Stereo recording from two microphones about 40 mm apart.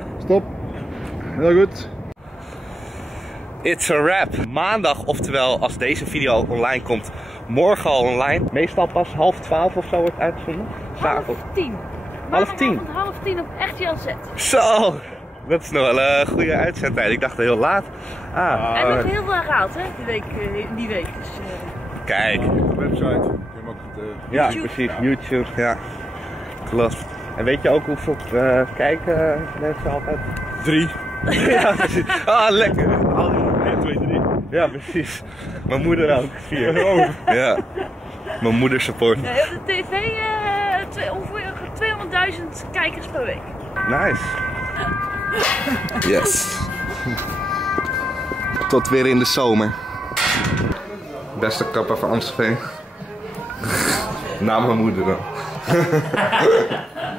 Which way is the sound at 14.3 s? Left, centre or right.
Centre.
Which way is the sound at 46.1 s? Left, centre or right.
Centre.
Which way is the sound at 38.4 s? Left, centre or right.
Centre.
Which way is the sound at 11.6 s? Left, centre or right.
Left.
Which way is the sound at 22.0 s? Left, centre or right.
Centre.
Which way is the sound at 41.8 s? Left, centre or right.
Left.